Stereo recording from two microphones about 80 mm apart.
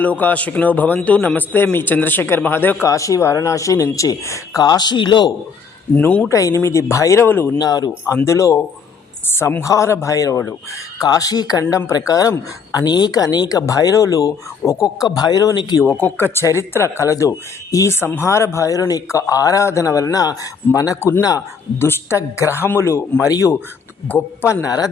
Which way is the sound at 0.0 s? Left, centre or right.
Left.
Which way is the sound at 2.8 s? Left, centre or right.
Left.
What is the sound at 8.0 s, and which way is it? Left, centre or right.
Speech, left.